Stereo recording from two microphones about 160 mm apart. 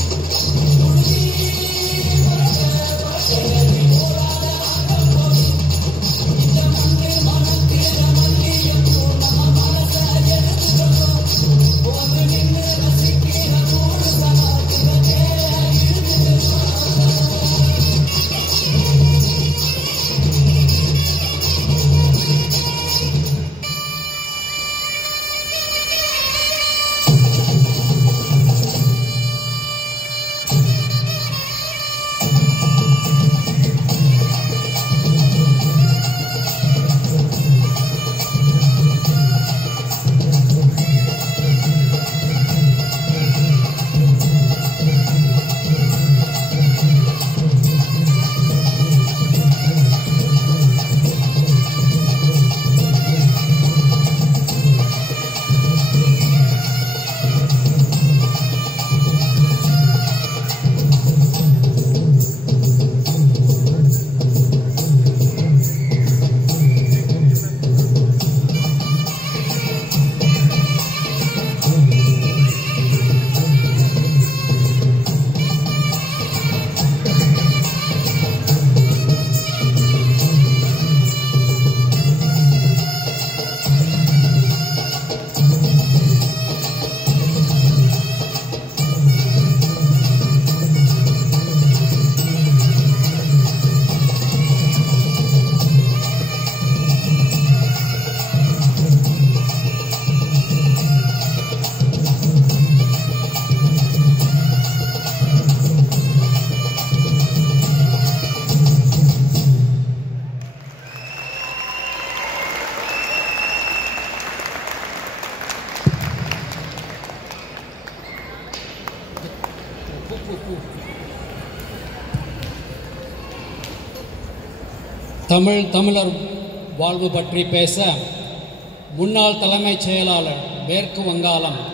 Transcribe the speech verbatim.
தமிழ் தமிழர் வாழ்வு பற்றி பேச முன்னாள் தலைமைச் செயலாளர் மேற்கு வங்காளம்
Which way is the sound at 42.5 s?
70° left (ahead or behind).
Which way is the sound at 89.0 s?
70° left (ahead or behind).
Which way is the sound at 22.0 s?
65° left (ahead or behind).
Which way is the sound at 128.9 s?
60° left (ahead or behind).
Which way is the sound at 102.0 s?
70° left (ahead or behind).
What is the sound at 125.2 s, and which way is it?
A man's voice, 65° left (ahead or behind).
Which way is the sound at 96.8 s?
70° left (ahead or behind).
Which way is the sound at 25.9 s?
70° left (ahead or behind).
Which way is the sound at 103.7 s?
65° left (ahead or behind).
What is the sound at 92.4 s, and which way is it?
Music, 70° left (ahead or behind).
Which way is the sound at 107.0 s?
65° left (ahead or behind).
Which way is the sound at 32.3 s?
70° left (ahead or behind).